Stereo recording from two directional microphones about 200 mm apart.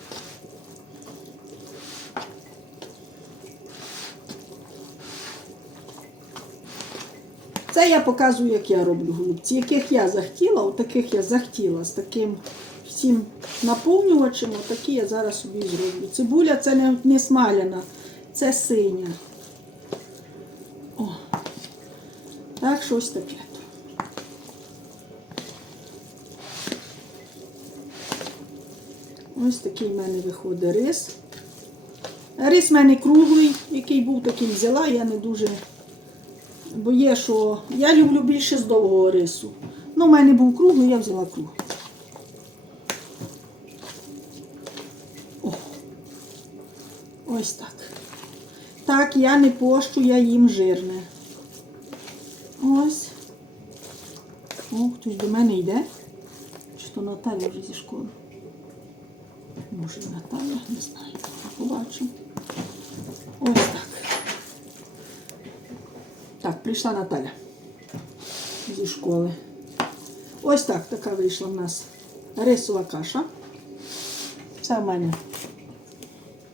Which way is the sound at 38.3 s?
35° right (ahead or behind).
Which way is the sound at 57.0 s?
15° right (ahead or behind).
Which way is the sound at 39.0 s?
35° right (ahead or behind).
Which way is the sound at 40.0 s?
20° right (ahead or behind).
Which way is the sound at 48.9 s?
25° right (ahead or behind).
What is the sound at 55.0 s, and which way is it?
Speech, 25° right (ahead or behind).